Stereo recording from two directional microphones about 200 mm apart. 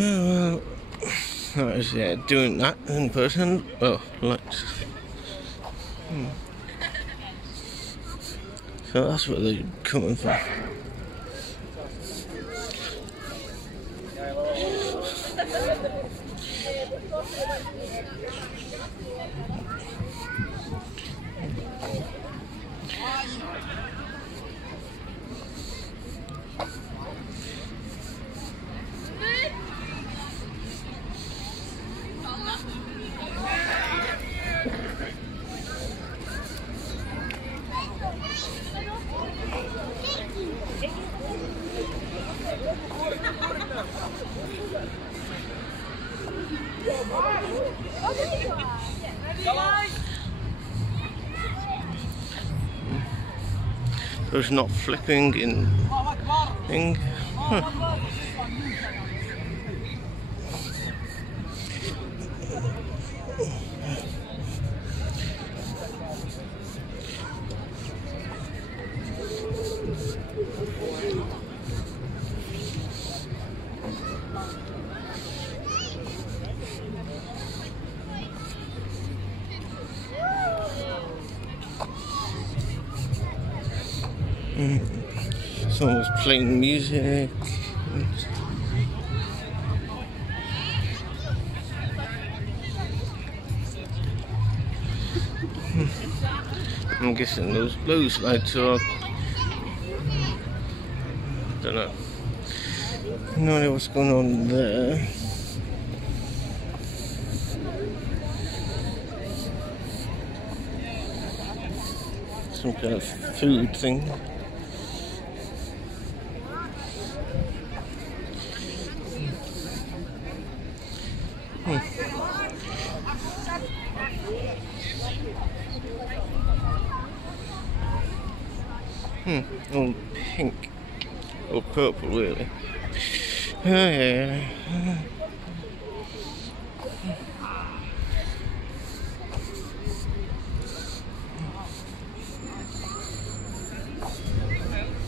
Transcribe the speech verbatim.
Uh, well, yeah, doing that in person. Oh, let's. Hmm. So that's what they're coming for. There's not flipping in thing. Huh. Someone was playing music. I'm guessing those blue slides are. Don't know. No idea what's going on there. Some kind of food thing. Hmm. Hmm. Oh, pink. Or purple, really. Oh, yeah.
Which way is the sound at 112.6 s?
20° left (ahead or behind).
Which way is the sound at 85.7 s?
30° left (ahead or behind).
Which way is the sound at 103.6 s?
20° left (ahead or behind).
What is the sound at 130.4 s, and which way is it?
Speech, 10° right (ahead or behind).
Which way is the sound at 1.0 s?
5° left (ahead or behind).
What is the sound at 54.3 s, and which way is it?
Speech, 5° left (ahead or behind).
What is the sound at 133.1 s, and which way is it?
Speech, 5° left (ahead or behind).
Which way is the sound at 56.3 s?
15° left (ahead or behind).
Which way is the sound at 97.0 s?
15° left (ahead or behind).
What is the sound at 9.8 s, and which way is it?
A man's voice, 15° left (ahead or behind).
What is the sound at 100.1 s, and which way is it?
Children playing, 50° left (ahead or behind).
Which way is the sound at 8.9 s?
25° left (ahead or behind).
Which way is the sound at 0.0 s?
15° left (ahead or behind).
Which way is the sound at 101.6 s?
20° left (ahead or behind).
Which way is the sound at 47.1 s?
35° right (ahead or behind).